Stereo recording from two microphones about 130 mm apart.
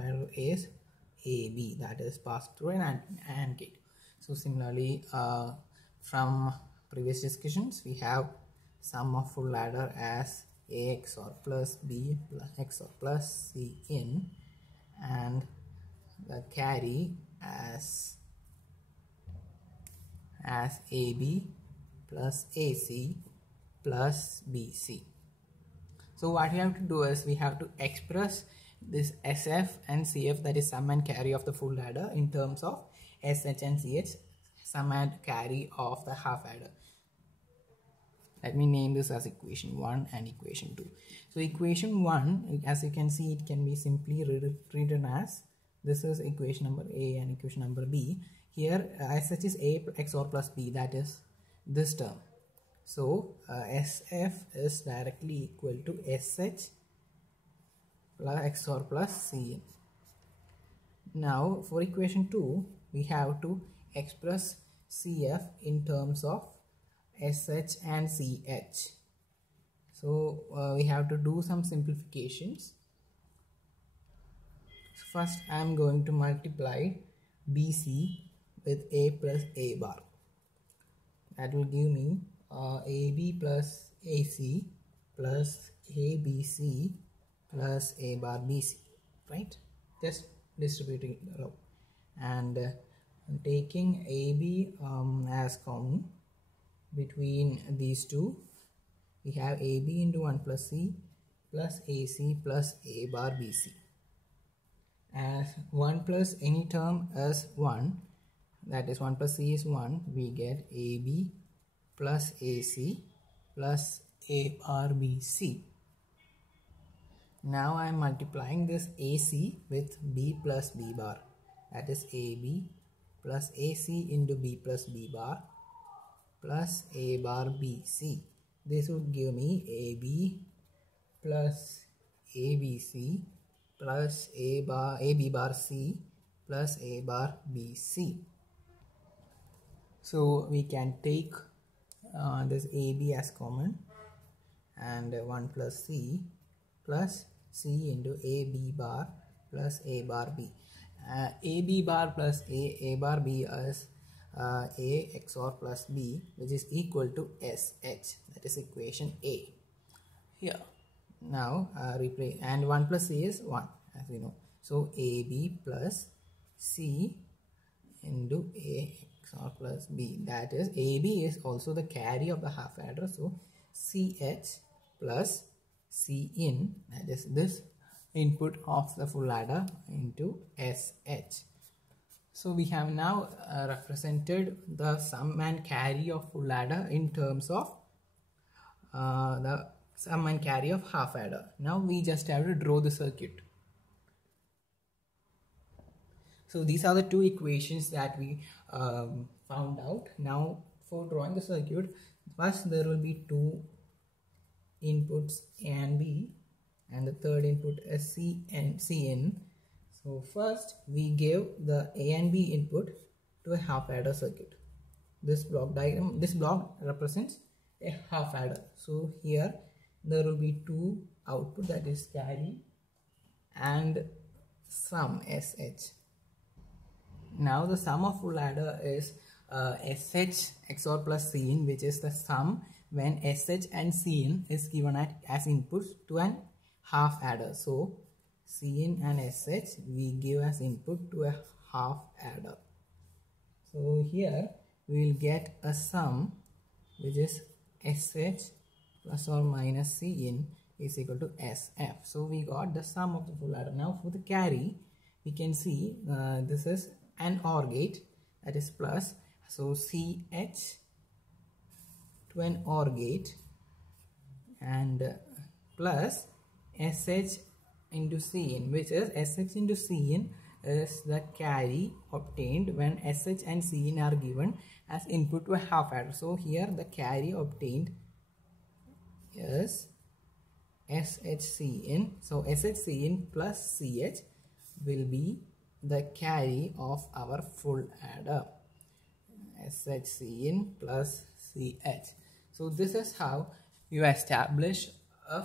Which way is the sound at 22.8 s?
20° left (ahead or behind).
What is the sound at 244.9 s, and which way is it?
Speech, 20° left (ahead or behind).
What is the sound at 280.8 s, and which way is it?
A woman's voice, 10° left (ahead or behind).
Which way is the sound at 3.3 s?
15° left (ahead or behind).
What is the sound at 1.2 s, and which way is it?
Speech, 30° left (ahead or behind).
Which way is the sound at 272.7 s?
15° left (ahead or behind).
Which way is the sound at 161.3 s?
15° left (ahead or behind).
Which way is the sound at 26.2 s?
25° left (ahead or behind).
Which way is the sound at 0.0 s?
35° left (ahead or behind).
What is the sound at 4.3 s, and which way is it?
Speech, 25° left (ahead or behind).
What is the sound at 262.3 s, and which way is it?
Speech, 25° left (ahead or behind).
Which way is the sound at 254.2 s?
15° left (ahead or behind).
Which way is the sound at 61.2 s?
15° left (ahead or behind).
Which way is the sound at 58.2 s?
15° left (ahead or behind).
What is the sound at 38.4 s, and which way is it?
Speech, 10° left (ahead or behind).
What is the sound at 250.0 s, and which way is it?
A woman's voice, 15° left (ahead or behind).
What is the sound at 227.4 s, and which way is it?
Speech, 20° left (ahead or behind).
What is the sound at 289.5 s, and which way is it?
A woman's voice, 10° left (ahead or behind).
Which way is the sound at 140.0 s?
25° left (ahead or behind).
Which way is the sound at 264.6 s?
15° left (ahead or behind).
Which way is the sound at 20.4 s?
15° left (ahead or behind).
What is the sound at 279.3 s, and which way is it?
A woman's voice, 10° left (ahead or behind).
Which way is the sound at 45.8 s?
20° left (ahead or behind).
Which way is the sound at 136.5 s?
10° left (ahead or behind).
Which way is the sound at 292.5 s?
5° left (ahead or behind).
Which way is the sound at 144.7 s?
25° left (ahead or behind).